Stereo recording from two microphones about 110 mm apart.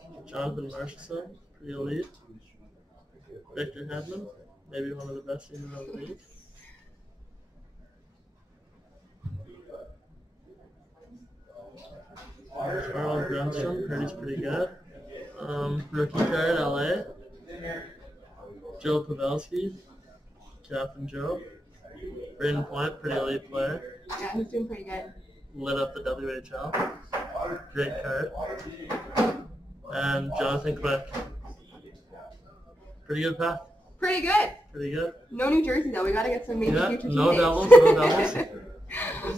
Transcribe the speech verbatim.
Jonathan Marchessault, the elite. Victor Hedman, maybe one of the best teams in the league. Charles Grundstrom, pretty pretty good. Um, rookie card, L A. Joe Pavelski, Captain Joe. Braden Point, pretty elite player. Yeah, he's doing pretty good. Lit up the W H L. Great card. And Jonathan Quick. Pretty good pack. Pretty good. Pretty good. No New Jersey though. We gotta get some maybe yeah, future teammates. No doubles. No doubles.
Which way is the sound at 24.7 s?
10° left (ahead or behind).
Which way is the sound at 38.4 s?
15° left (ahead or behind).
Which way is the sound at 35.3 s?
15° left (ahead or behind).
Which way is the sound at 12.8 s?
Centre (ahead or behind).